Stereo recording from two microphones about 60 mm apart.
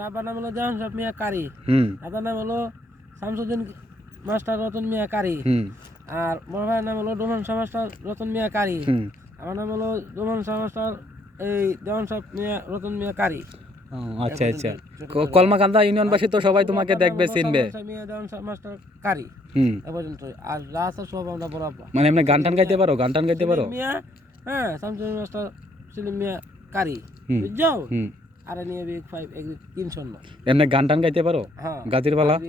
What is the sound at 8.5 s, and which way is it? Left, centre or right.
Speech, right.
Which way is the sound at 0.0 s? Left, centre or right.
Right.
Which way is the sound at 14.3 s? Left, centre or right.
Right.